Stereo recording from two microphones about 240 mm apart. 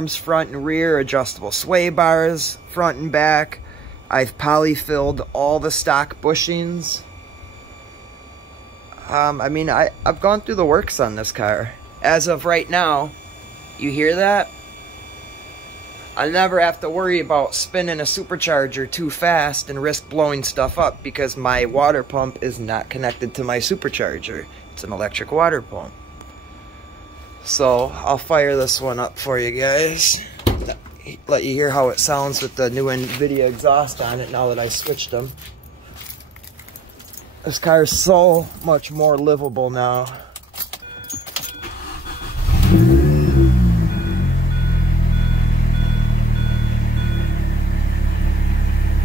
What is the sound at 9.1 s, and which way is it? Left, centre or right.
Speech, centre.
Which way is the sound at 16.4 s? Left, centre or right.
Centre.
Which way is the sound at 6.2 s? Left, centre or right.
Centre.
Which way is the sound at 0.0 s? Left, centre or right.
Centre.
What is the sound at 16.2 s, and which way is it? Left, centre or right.
Speech, centre.